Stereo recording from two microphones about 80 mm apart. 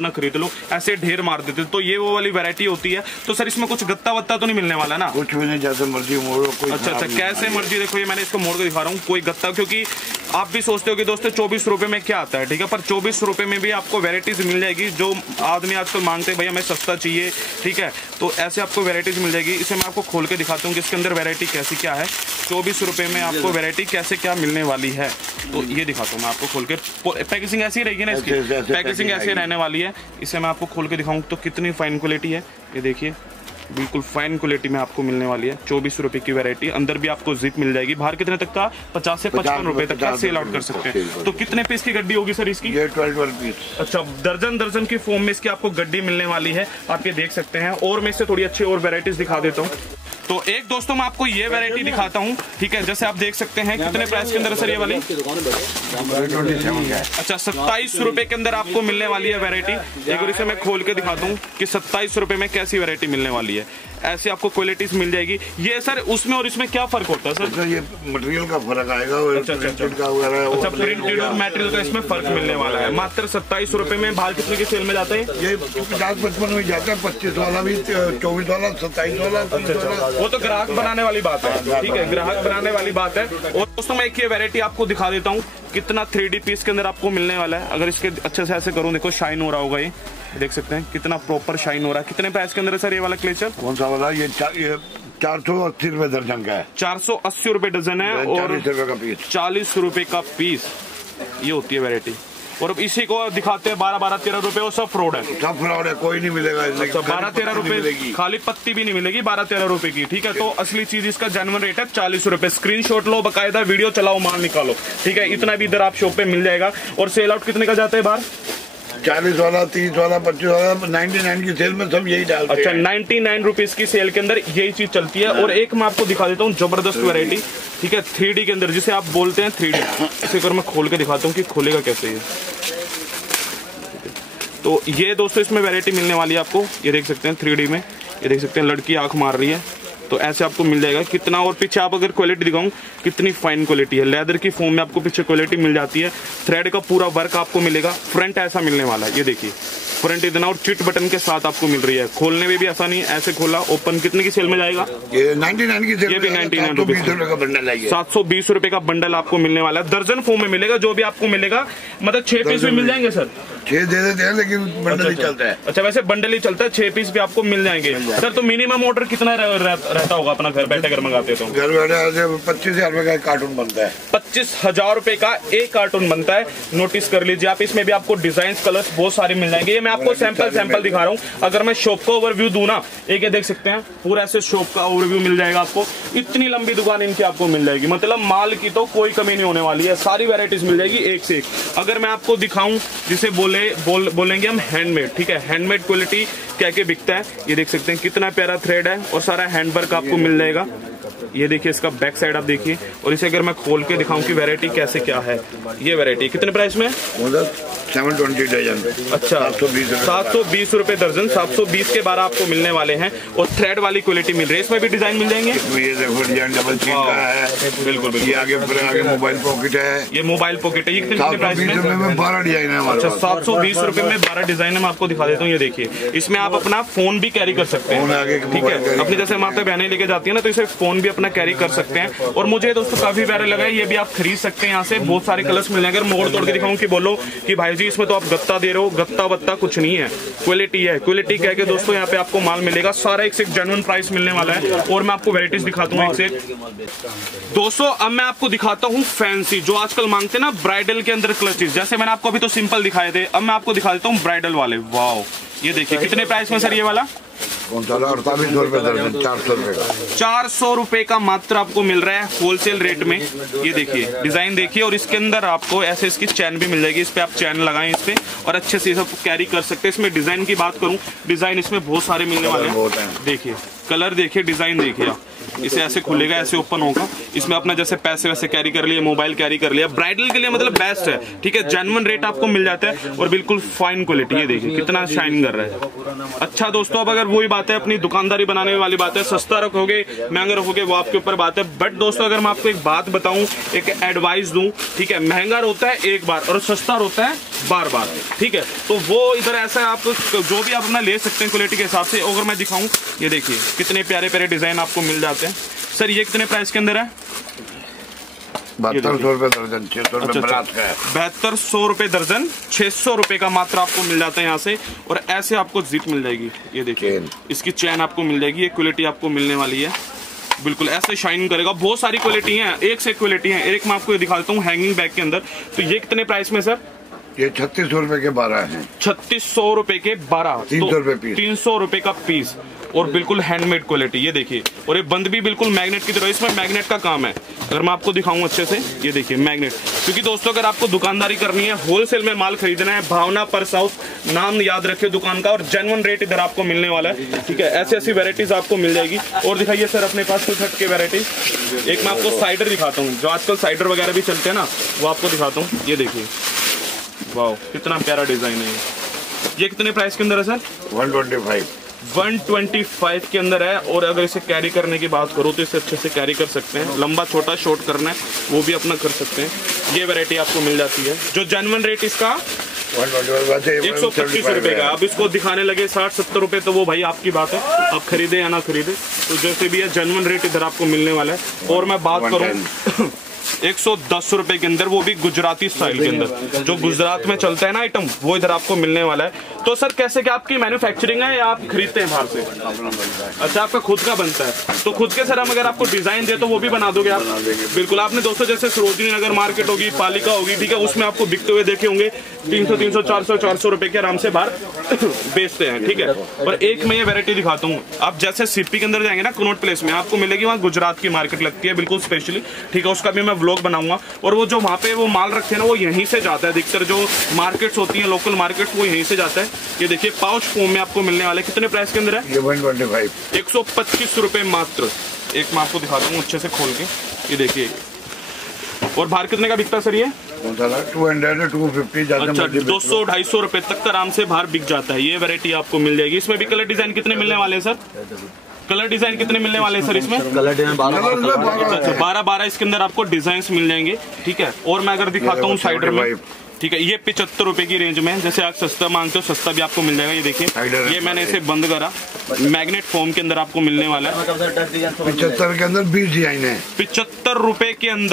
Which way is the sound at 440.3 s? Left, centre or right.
Centre.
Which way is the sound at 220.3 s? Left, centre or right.
Centre.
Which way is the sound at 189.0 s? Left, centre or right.
Right.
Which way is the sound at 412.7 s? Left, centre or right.
Centre.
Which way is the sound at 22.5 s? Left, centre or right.
Centre.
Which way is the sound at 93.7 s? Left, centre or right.
Right.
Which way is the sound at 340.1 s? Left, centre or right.
Centre.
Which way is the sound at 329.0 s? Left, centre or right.
Centre.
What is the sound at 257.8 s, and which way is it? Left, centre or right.
A man's voice, left.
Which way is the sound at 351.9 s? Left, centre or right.
Centre.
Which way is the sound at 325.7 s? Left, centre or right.
Centre.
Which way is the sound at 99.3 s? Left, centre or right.
Centre.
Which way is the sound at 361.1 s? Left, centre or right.
Centre.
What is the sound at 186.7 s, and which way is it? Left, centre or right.
Speech, right.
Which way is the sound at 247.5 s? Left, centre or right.
Centre.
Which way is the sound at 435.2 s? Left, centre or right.
Centre.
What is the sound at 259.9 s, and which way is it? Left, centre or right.
Speech, centre.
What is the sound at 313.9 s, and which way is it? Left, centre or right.
Speech, centre.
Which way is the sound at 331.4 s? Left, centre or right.
Centre.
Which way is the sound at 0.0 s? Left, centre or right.
Centre.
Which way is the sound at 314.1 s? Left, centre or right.
Centre.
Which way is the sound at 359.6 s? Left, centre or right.
Centre.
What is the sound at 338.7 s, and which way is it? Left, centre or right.
Speech, right.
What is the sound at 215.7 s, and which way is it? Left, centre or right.
Speech, centre.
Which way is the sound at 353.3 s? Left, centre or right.
Centre.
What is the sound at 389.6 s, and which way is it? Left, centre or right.
Speech, centre.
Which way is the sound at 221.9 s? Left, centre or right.
Centre.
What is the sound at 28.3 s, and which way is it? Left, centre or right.
Speech, centre.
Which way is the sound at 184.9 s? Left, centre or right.
Centre.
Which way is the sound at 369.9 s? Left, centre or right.
Centre.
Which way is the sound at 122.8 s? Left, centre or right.
Centre.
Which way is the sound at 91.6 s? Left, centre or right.
Left.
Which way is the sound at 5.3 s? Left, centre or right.
Centre.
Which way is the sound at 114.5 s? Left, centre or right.
Centre.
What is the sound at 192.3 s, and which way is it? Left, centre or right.
Speech, centre.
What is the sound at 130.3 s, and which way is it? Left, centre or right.
Speech, centre.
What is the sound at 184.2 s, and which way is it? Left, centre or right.
Speech, left.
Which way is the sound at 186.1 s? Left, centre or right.
Right.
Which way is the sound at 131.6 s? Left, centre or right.
Centre.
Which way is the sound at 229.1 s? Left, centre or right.
Centre.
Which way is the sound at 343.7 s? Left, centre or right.
Centre.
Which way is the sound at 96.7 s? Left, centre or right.
Centre.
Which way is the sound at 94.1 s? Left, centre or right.
Right.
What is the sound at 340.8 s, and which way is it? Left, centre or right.
Speech, centre.